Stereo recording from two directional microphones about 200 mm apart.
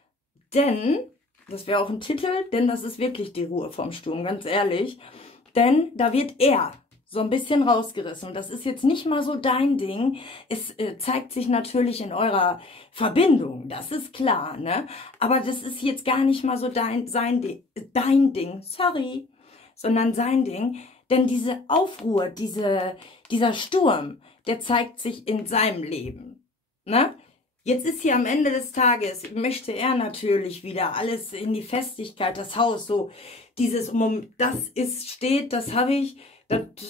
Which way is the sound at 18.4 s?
30° left (ahead or behind).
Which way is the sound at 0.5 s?
30° left (ahead or behind).